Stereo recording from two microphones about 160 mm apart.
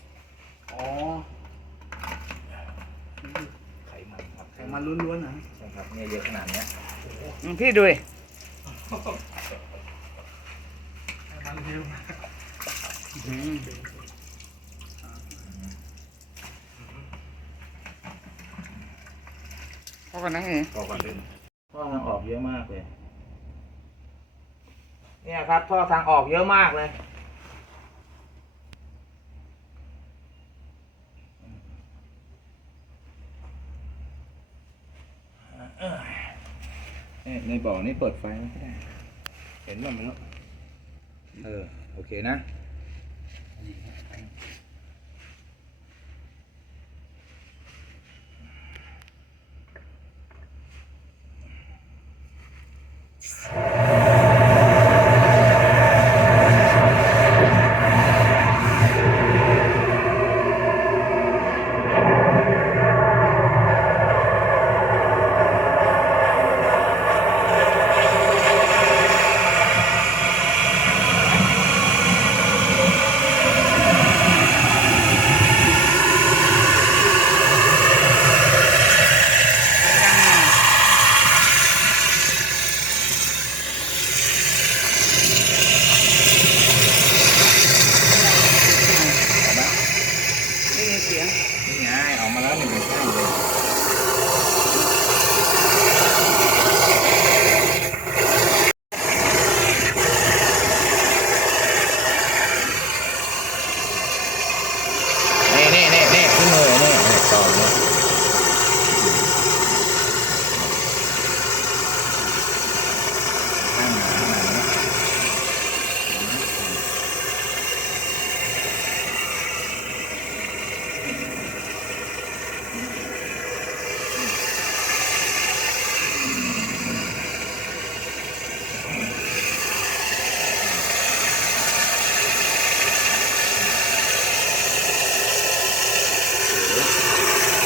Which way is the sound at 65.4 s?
15° left (ahead or behind).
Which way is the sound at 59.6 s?
15° left (ahead or behind).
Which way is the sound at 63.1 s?
15° left (ahead or behind).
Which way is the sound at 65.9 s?
15° left (ahead or behind).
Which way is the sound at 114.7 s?
15° left (ahead or behind).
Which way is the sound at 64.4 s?
Centre (ahead or behind).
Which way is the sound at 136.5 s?
Centre (ahead or behind).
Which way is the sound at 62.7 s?
15° left (ahead or behind).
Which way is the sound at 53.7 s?
25° left (ahead or behind).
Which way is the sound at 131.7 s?
5° left (ahead or behind).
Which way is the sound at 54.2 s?
5° left (ahead or behind).